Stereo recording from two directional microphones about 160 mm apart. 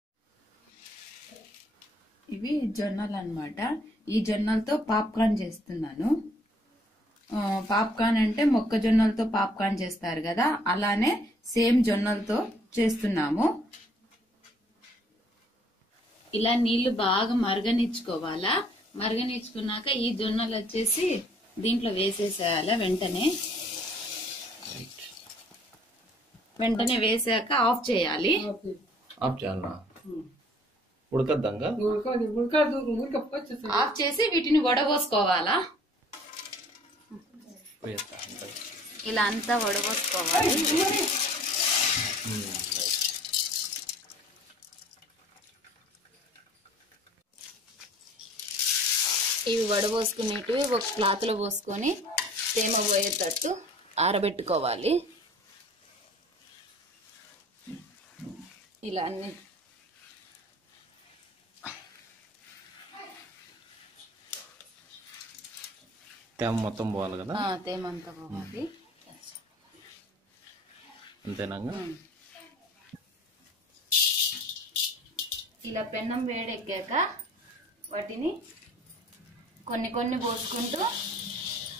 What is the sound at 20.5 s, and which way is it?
A woman's voice, 40° left (ahead or behind).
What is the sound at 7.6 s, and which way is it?
A woman's voice, 25° left (ahead or behind).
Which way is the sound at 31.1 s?
5° right (ahead or behind).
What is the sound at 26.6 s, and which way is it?
A woman's voice, 30° left (ahead or behind).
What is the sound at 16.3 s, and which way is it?
A woman's voice, 35° left (ahead or behind).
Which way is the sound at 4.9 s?
20° left (ahead or behind).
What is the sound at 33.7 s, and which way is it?
A woman's voice, 25° left (ahead or behind).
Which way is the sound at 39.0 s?
5° left (ahead or behind).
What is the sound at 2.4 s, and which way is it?
Speech, 25° left (ahead or behind).